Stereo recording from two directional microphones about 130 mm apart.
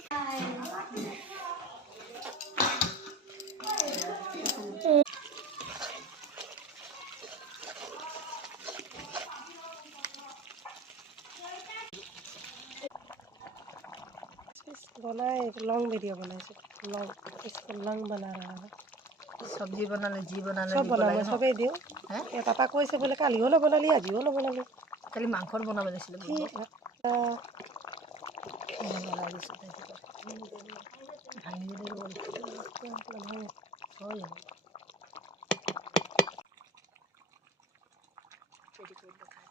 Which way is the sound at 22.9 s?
30° right (ahead or behind).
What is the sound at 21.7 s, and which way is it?
Speech, 30° left (ahead or behind).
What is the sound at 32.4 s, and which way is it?
Speech, 55° left (ahead or behind).